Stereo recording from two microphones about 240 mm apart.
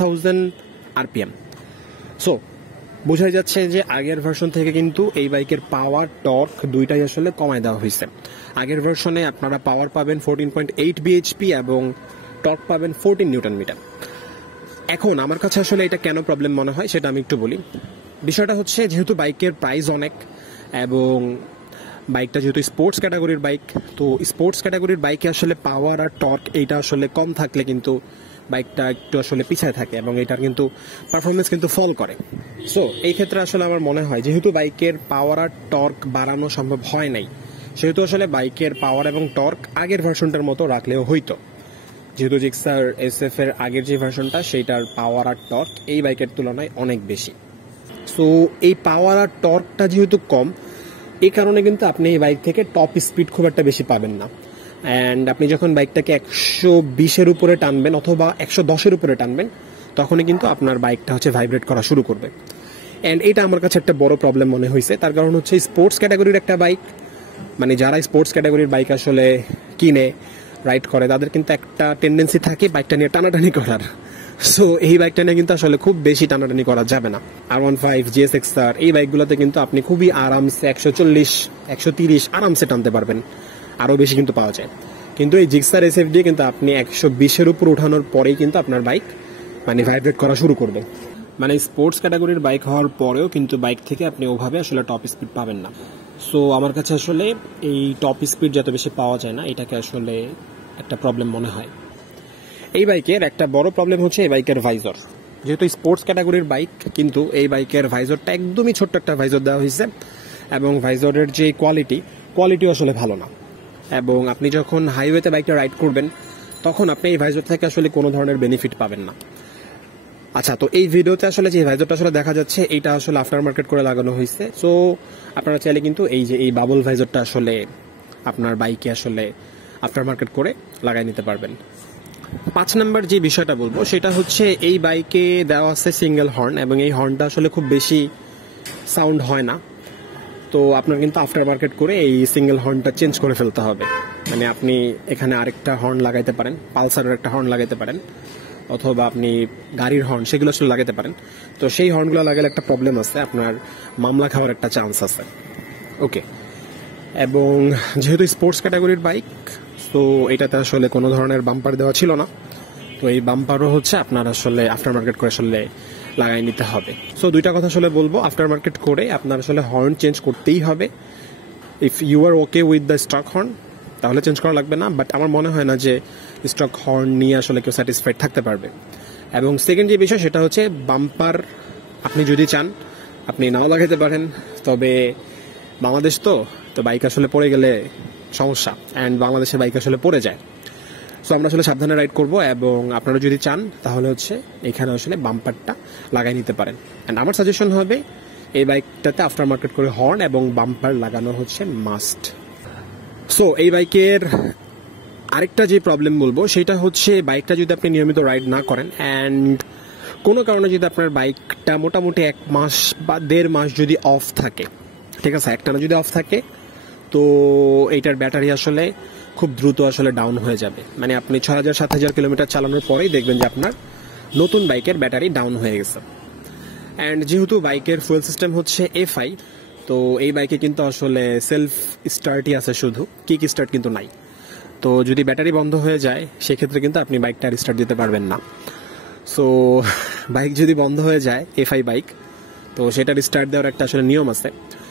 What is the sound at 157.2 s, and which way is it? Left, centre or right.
Speech, right.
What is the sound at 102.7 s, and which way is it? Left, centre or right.
Speech, right.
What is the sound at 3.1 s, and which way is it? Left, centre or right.
Speech, right.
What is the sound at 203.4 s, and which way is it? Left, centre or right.
Speech, right.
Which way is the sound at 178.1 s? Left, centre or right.
Right.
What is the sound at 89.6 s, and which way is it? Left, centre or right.
Speech, right.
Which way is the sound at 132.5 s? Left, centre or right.
Right.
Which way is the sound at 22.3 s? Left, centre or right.
Right.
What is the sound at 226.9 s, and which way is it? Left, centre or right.
Speech, right.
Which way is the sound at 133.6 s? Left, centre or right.
Right.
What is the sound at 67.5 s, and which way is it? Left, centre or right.
Speech, right.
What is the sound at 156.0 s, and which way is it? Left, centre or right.
Speech, right.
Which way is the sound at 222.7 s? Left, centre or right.
Right.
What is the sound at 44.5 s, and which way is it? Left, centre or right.
Speech, right.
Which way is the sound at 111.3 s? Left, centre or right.
Right.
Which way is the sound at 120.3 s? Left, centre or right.
Right.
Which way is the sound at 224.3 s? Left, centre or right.
Right.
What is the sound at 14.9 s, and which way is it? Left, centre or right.
Speech, right.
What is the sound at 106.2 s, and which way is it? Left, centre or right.
Speech, right.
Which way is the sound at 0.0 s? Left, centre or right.
Right.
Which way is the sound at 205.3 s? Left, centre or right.
Right.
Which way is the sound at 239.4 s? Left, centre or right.
Right.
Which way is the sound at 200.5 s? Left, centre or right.
Right.